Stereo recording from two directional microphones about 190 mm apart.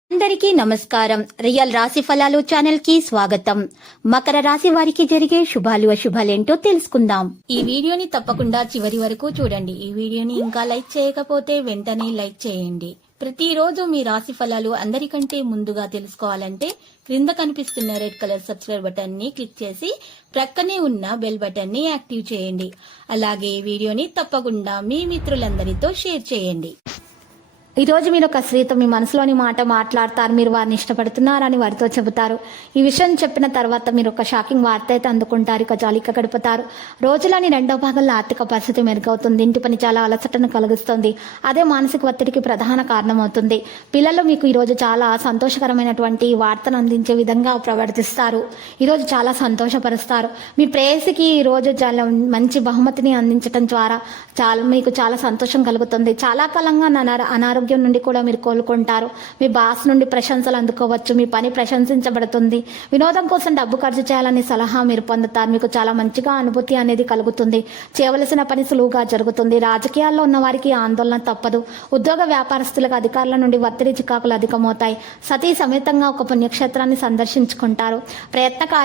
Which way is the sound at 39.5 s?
45° right (ahead or behind).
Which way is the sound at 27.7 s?
50° right (ahead or behind).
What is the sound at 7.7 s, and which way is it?
A woman's voice, 25° right (ahead or behind).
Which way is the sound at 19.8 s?
25° right (ahead or behind).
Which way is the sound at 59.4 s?
40° right (ahead or behind).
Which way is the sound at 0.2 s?
10° right (ahead or behind).